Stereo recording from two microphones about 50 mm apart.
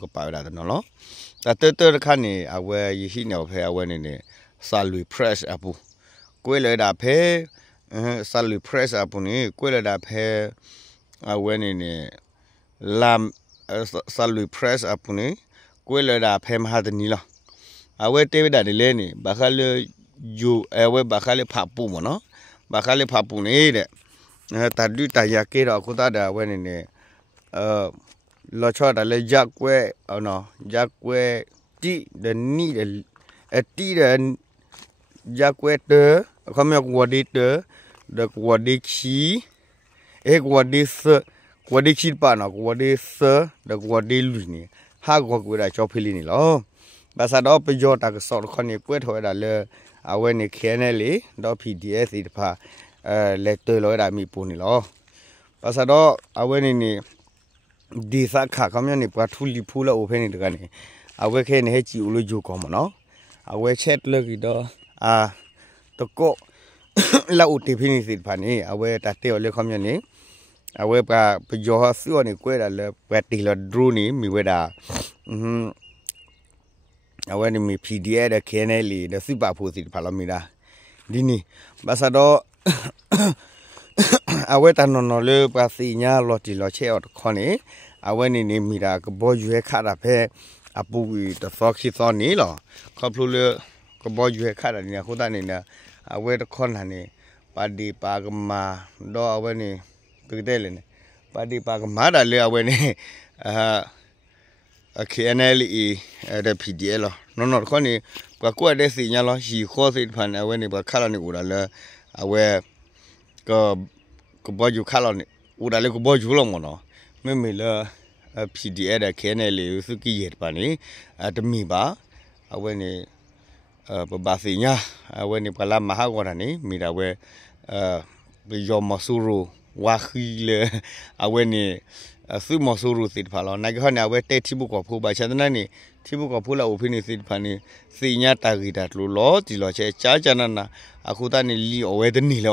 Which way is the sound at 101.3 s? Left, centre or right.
Right.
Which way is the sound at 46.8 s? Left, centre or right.
Right.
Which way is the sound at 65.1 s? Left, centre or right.
Right.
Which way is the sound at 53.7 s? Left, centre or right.
Right.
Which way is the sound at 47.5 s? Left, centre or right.
Right.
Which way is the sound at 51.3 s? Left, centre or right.
Right.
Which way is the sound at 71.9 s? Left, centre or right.
Right.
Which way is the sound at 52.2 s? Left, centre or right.
Right.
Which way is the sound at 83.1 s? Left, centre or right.
Right.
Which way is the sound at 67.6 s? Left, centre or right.
Right.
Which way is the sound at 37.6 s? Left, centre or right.
Right.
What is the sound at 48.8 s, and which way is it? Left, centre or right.
Speech, right.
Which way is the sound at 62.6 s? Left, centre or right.
Right.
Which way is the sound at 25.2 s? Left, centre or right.
Right.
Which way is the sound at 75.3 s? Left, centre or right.
Right.